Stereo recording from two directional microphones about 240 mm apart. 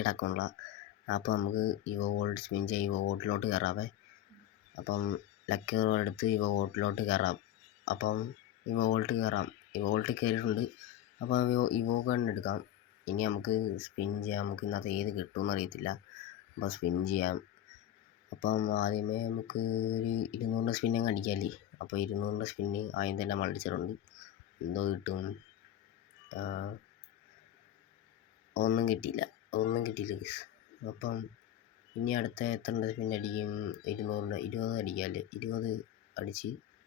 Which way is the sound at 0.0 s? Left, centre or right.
Left.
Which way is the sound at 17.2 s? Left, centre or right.
Left.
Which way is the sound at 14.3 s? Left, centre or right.
Left.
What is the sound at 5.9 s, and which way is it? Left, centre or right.
Speech, left.